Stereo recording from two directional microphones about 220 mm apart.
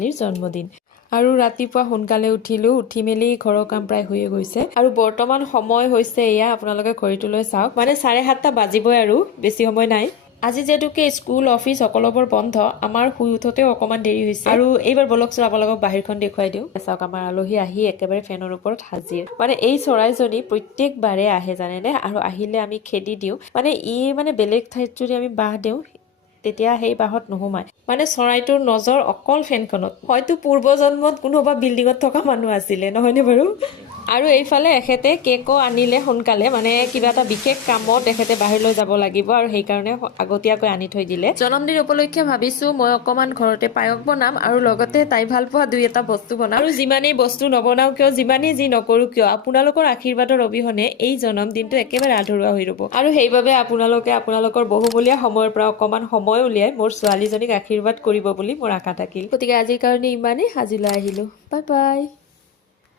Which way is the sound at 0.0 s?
30° left (ahead or behind).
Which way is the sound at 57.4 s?
35° left (ahead or behind).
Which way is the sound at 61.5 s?
40° left (ahead or behind).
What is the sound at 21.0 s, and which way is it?
A woman's voice, 30° left (ahead or behind).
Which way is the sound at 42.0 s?
40° left (ahead or behind).